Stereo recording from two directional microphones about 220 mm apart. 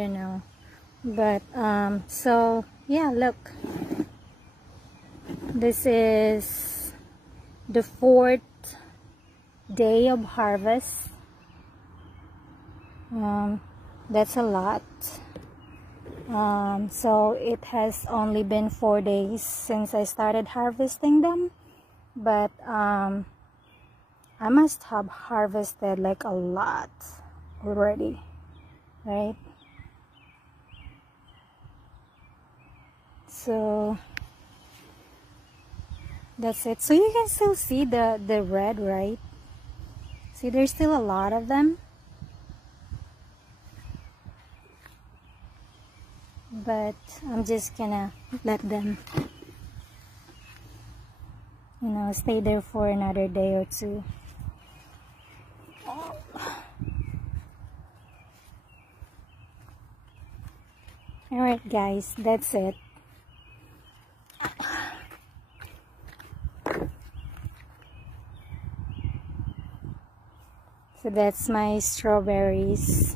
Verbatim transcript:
you know. But um so yeah, look, this is the fourth day of harvest. Um that's a lot. Um so it has only been four days since I started harvesting them, but um I must have harvested like a lot already, right? So that's it. So you can still see the the red, right? See, there's still a lot of them, but I'm just gonna let them, you know, stay there for another day or two. Oh. Alright guys, that's it. So that's my strawberries.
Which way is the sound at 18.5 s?
Centre (ahead or behind).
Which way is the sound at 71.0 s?
Centre (ahead or behind).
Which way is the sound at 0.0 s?
Centre (ahead or behind).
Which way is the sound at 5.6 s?
Centre (ahead or behind).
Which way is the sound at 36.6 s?
Centre (ahead or behind).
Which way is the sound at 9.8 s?
10° left (ahead or behind).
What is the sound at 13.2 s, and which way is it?
A woman's voice, centre (ahead or behind).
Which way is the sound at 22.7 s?
Centre (ahead or behind).